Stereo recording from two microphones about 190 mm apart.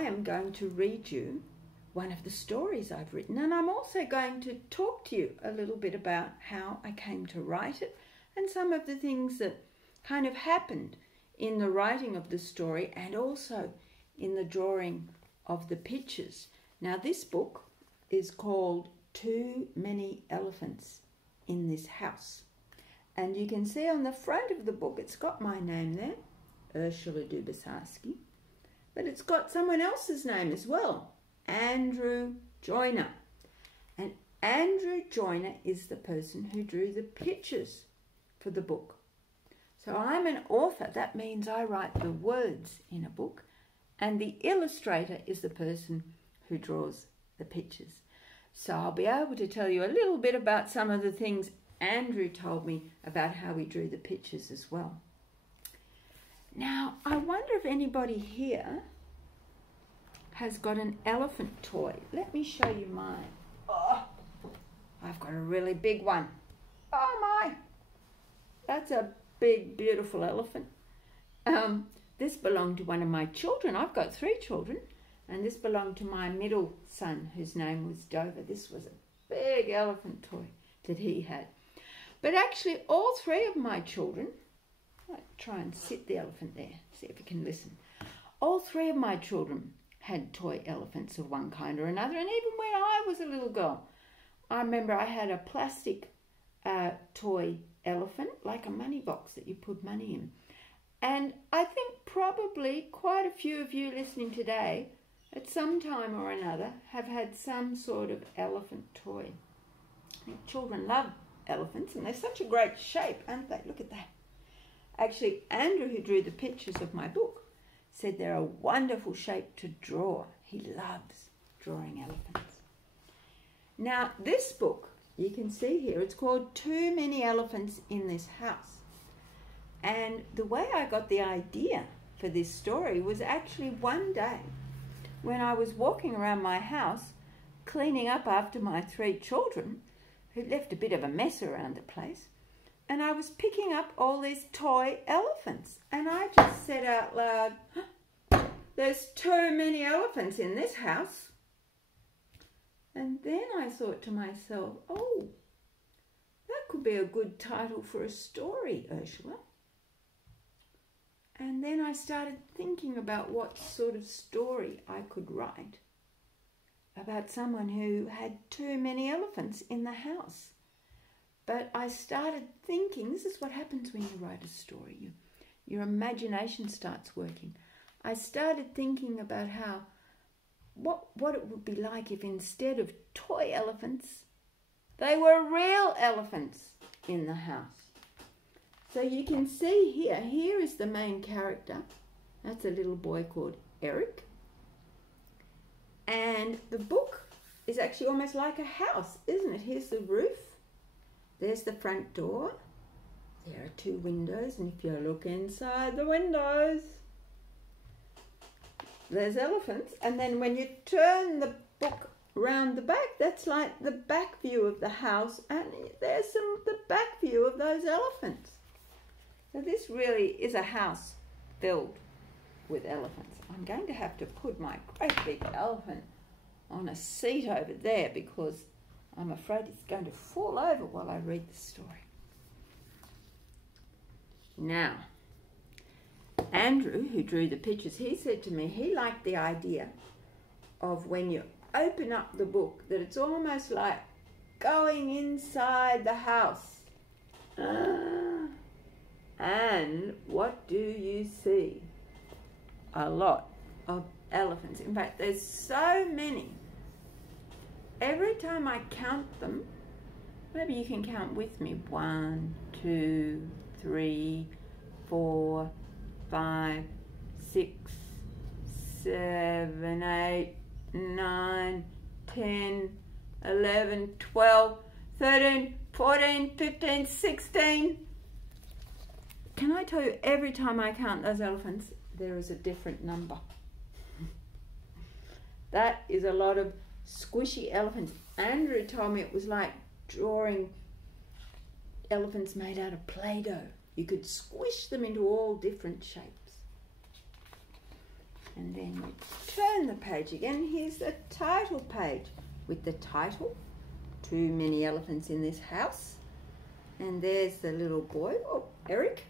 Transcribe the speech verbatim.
I am going to read you one of the stories I've written, and I'm also going to talk to you a little bit about how I came to write it and some of the things that kind of happened in the writing of the story and also in the drawing of the pictures. Now, this book is called Too Many Elephants in This House. And you can see on the front of the book, it's got my name there, Ursula Dubosarski, but it's got someone else's name as well, Andrew Joyner. And Andrew Joyner is the person who drew the pictures for the book. So I'm an author. That means I write the words in a book, and the illustrator is the person who draws the pictures. So I'll be able to tell you a little bit about some of the things Andrew told me about how we drew the pictures as well. Now, I wonder if anybody here has got an elephant toy. Let me show you mine. Oh, I've got a really big one. Oh my, that's a big, beautiful elephant. Um, this belonged to one of my children. I've got three children, and this belonged to my middle son, whose name was Dover. This was a big elephant toy that he had. But actually, all three of my children, I'll try and sit the elephant there, see if you can listen. All three of my children had toy elephants of one kind or another, and even when I was a little girl, I remember I had a plastic uh, toy elephant, like a money box that you put money in. And I think probably quite a few of you listening today, at some time or another, have had some sort of elephant toy. I think children love elephants, and they're such a great shape, aren't they? Look at that. Actually, Andrew, who drew the pictures of my book, said they're a wonderful shape to draw. He loves drawing elephants. Now, this book, you can see here, it's called Too Many Elephants in This House. And the way I got the idea for this story was actually one day when I was walking around my house cleaning up after my three children, who left a bit of a mess around the place, and I was picking up all these toy elephants, and I just said out loud, "There's too many elephants in this house." And then I thought to myself, oh, that could be a good title for a story, Ursula. And then I started thinking about what sort of story I could write about someone who had too many elephants in the house. But I started thinking, this is what happens when you write a story. You, your imagination starts working. I started thinking about how, what, what it would be like if instead of toy elephants, they were real elephants in the house. So you can see here, here is the main character. That's a little boy called Eric. And the book is actually almost like a house, isn't it? Here's the roof. There's the front door. There are two windows, and if you look inside the windows, there's elephants. And then when you turn the book round the back, that's like the back view of the house, and there's some the back view of those elephants. So this really is a house filled with elephants. I'm going to have to put my great big elephant on a seat over there because I'm afraid it's going to fall over while I read the story. Now, Andrew, who drew the pictures, he said to me he liked the idea of when you open up the book that it's almost like going inside the house. Ah. And what do you see? A lot of elephants. In fact, there's so many. Every time I count them, maybe you can count with me. One, two, three, four, five, six, seven, eight, nine, ten, eleven, twelve, thirteen, fourteen, fifteen, sixteen. Can I tell you, every time I count those elephants, there is a different number. That is a lot of squishy elephants. Andrew told me it was like drawing elephants made out of Play-Doh. You could squish them into all different shapes. And then we turn the page again. Here's the title page with the title, Too Many Elephants in This House. And there's the little boy, oh, Eric,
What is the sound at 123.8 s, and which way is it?
A woman's voice, 5° left (ahead or behind).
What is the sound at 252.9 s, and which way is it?
A woman's voice, 10° left (ahead or behind).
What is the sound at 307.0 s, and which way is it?
Speech, 20° left (ahead or behind).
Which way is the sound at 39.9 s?
10° left (ahead or behind).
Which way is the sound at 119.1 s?
10° left (ahead or behind).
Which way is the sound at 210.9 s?
10° left (ahead or behind).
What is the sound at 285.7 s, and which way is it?
Speech, 15° left (ahead or behind).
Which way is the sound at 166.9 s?
15° left (ahead or behind).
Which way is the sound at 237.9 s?
10° left (ahead or behind).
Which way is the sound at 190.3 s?
25° left (ahead or behind).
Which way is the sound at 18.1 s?
20° left (ahead or behind).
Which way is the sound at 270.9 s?
10° left (ahead or behind).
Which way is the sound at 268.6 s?
10° left (ahead or behind).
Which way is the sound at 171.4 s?
15° left (ahead or behind).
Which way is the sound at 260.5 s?
10° left (ahead or behind).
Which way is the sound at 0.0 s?
10° left (ahead or behind).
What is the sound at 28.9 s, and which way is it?
Speech, 15° left (ahead or behind).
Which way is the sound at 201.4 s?
15° left (ahead or behind).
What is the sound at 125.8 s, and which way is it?
A woman's voice, 15° left (ahead or behind).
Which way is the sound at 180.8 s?
15° left (ahead or behind).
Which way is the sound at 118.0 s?
10° left (ahead or behind).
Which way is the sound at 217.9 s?
20° left (ahead or behind).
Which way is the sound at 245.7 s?
15° left (ahead or behind).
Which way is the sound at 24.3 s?
10° left (ahead or behind).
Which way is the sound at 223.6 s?
10° left (ahead or behind).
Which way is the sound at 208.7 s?
10° left (ahead or behind).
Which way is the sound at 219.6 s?
5° left (ahead or behind).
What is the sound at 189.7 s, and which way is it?
A woman's voice, 20° left (ahead or behind).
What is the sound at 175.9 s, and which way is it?
Speech, 10° left (ahead or behind).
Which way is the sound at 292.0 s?
20° left (ahead or behind).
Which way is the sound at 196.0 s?
15° left (ahead or behind).